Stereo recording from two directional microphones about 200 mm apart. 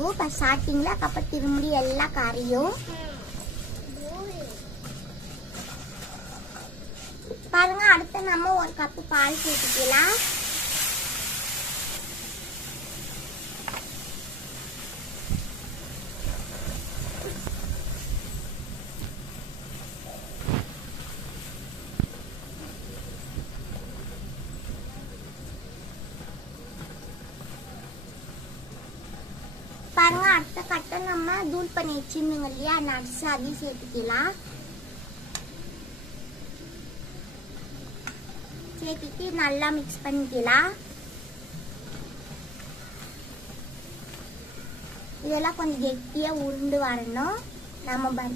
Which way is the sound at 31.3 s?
15° right (ahead or behind).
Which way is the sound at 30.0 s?
10° left (ahead or behind).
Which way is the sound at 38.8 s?
10° left (ahead or behind).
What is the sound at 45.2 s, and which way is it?
A woman's voice, 10° left (ahead or behind).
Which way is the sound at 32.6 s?
15° left (ahead or behind).